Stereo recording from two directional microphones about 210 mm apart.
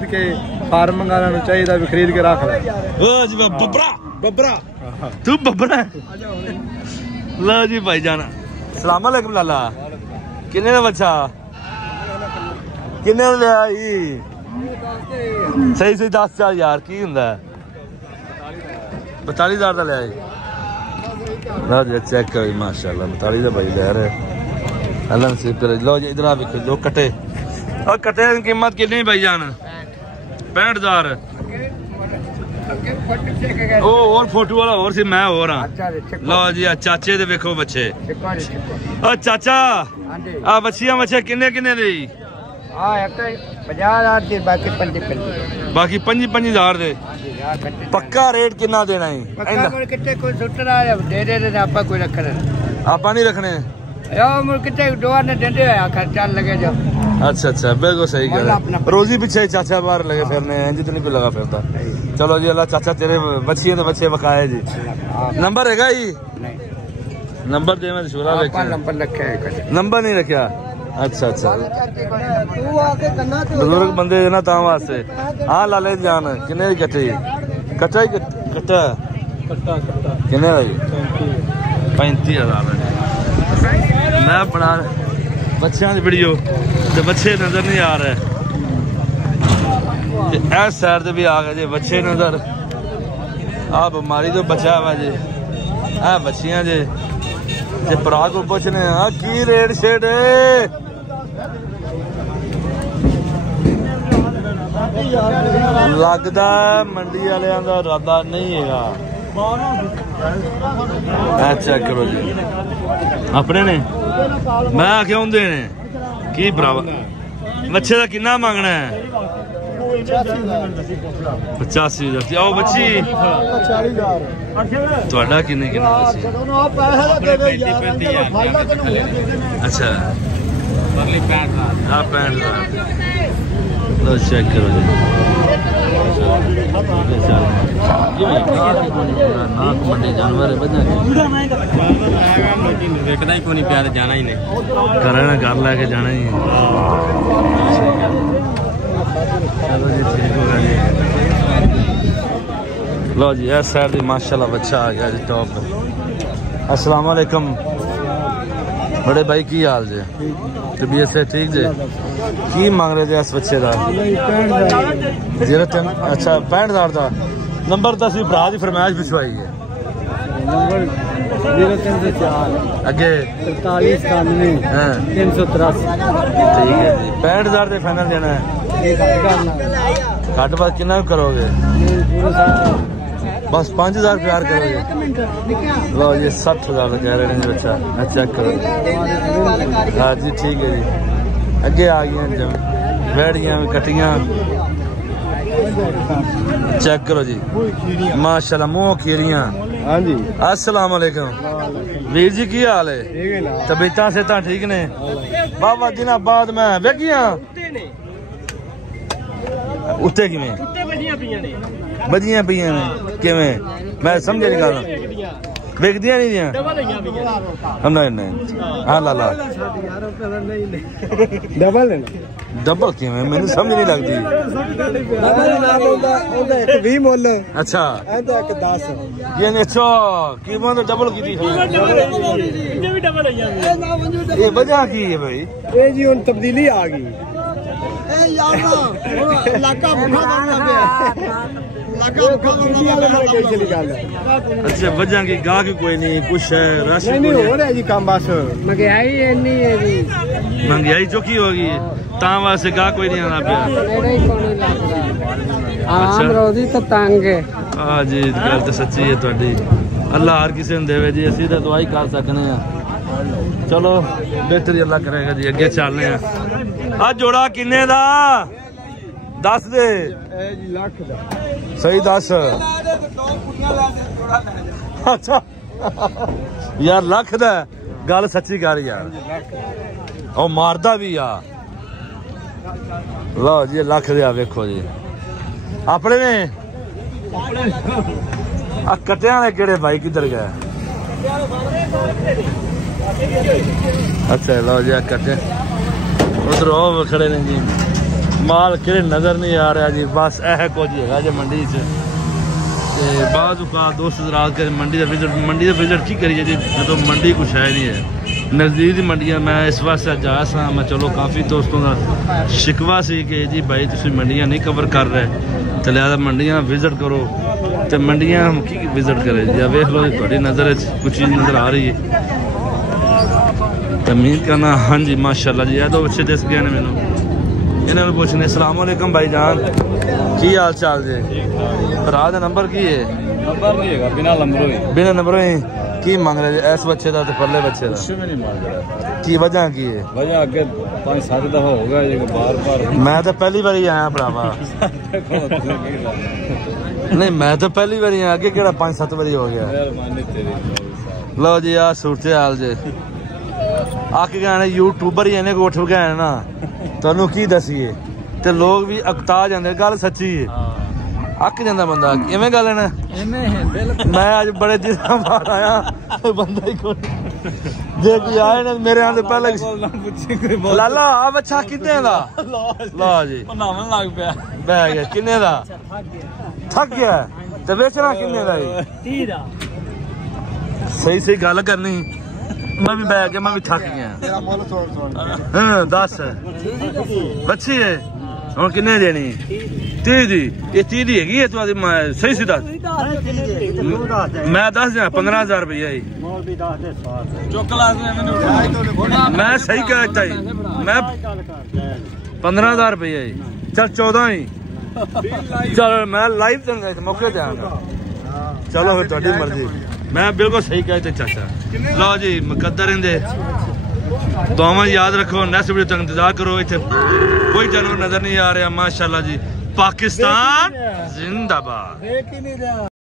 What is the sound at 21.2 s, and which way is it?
Speech, 10° left (ahead or behind).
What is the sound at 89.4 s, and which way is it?
Vehicle, 25° right (ahead or behind).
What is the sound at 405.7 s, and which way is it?
A man's voice, 5° left (ahead or behind).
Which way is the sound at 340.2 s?
50° left (ahead or behind).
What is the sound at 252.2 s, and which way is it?
Speech, centre (ahead or behind).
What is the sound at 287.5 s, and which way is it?
Speech, 50° left (ahead or behind).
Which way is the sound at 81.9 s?
Centre (ahead or behind).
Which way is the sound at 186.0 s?
15° left (ahead or behind).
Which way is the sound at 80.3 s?
10° left (ahead or behind).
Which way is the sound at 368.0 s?
20° left (ahead or behind).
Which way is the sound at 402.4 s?
5° left (ahead or behind).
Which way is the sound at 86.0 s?
5° left (ahead or behind).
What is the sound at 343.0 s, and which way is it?
A man's voice, 15° left (ahead or behind).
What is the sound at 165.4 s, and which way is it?
A man's voice, 15° left (ahead or behind).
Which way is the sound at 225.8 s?
50° left (ahead or behind).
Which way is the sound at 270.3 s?
50° left (ahead or behind).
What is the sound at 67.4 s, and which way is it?
Speech, 25° left (ahead or behind).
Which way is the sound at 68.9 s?
Centre (ahead or behind).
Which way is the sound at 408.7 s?
15° left (ahead or behind).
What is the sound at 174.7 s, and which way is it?
A man's voice, 5° left (ahead or behind).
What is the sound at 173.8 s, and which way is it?
Speech, 50° left (ahead or behind).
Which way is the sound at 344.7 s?
55° left (ahead or behind).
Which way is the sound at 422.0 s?
50° left (ahead or behind).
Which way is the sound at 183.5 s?
15° left (ahead or behind).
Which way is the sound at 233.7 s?
25° right (ahead or behind).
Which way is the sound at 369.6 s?
55° left (ahead or behind).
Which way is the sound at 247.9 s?
10° left (ahead or behind).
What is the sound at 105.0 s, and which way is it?
Speech, 35° left (ahead or behind).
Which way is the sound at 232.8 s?
35° right (ahead or behind).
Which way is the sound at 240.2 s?
15° right (ahead or behind).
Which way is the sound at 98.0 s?
5° left (ahead or behind).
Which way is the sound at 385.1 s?
20° left (ahead or behind).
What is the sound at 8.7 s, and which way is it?
A man's voice, 15° left (ahead or behind).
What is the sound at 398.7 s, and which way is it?
Speech, 20° right (ahead or behind).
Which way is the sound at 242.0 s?
40° right (ahead or behind).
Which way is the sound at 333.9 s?
50° left (ahead or behind).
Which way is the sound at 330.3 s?
15° left (ahead or behind).